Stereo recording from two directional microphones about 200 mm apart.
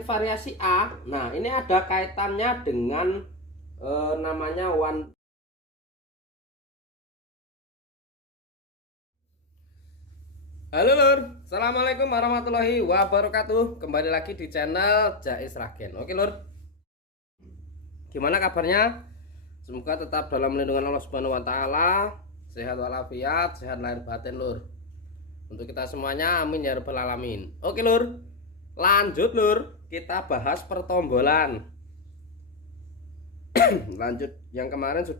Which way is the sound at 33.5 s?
50° left (ahead or behind).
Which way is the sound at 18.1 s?
45° left (ahead or behind).